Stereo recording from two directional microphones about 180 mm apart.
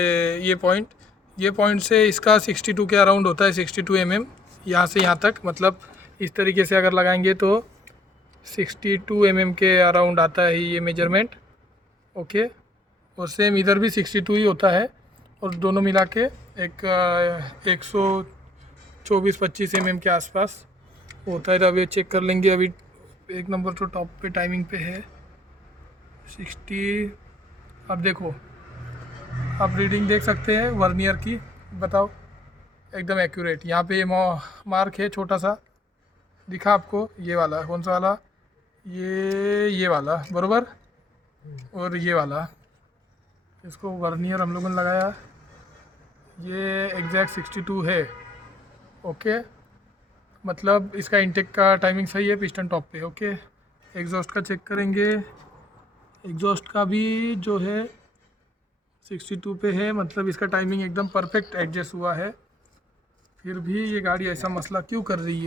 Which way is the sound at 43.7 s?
10° right (ahead or behind).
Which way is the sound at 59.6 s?
Centre (ahead or behind).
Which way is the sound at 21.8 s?
35° right (ahead or behind).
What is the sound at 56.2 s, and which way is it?
Speech, 10° left (ahead or behind).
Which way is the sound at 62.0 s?
15° right (ahead or behind).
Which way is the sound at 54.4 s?
15° left (ahead or behind).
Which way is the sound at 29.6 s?
15° right (ahead or behind).